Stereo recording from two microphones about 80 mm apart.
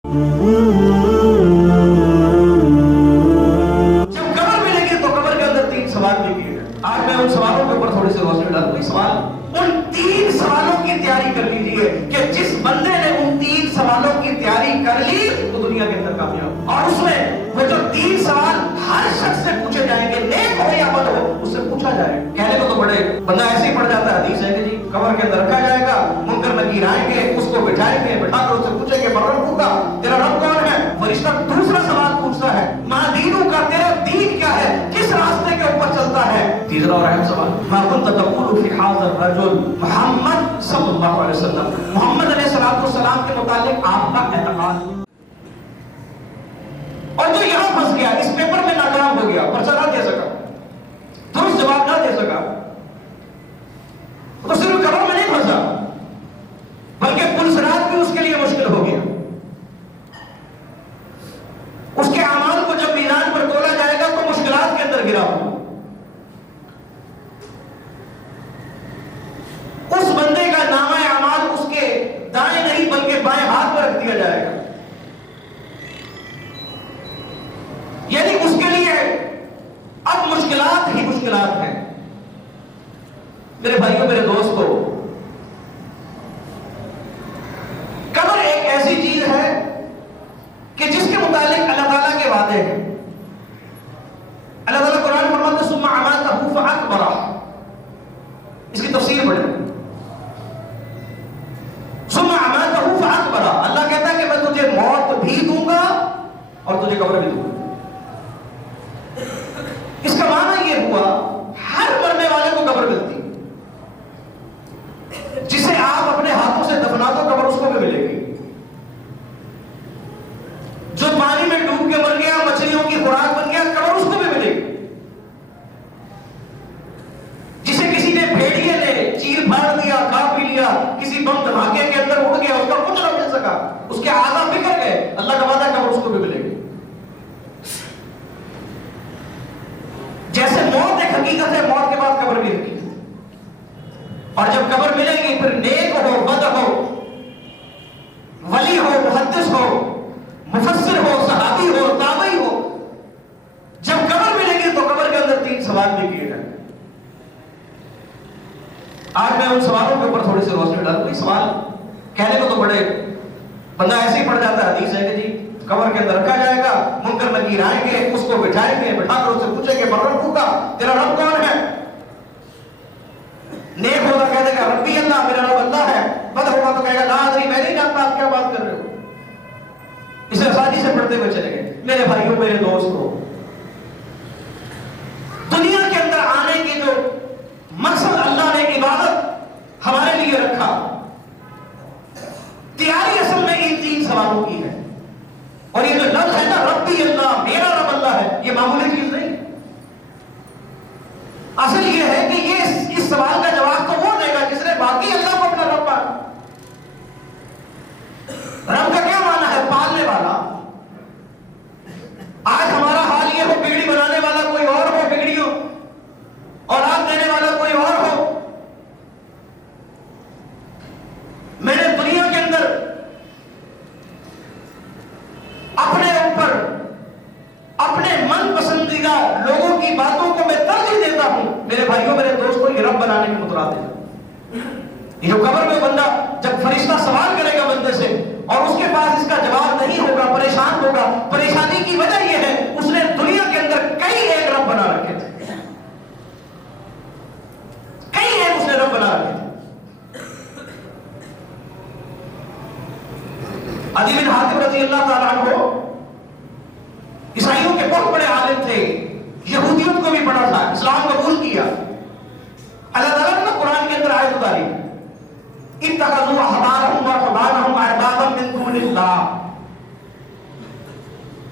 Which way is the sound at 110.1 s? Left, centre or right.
Right.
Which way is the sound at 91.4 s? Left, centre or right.
Right.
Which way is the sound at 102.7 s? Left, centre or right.
Right.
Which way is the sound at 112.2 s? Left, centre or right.
Right.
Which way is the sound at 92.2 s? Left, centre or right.
Right.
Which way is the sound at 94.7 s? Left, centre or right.
Right.